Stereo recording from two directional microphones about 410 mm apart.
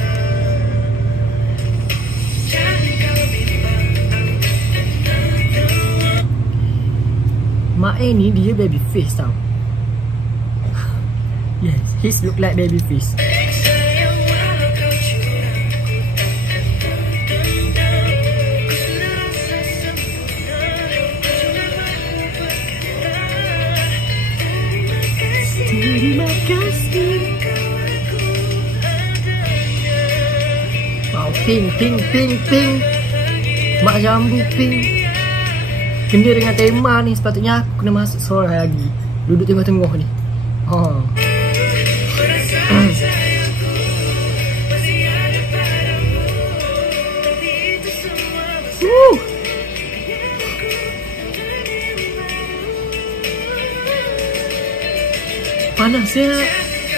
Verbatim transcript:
My any dia baby face tau. Yes, his look like baby face. Terima kasih. Wow, pink, pink, pink, pink. Mak jambu pink. Kena dengan tema ni, sepatutnya aku kena masuk seorang lagi. Duduk tengah-tengah ni. Ha. Woo. Panas ya.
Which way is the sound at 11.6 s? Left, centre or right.
Centre.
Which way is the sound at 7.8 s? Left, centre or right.
Centre.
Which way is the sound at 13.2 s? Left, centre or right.
Left.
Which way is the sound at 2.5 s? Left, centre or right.
Left.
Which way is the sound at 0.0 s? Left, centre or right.
Left.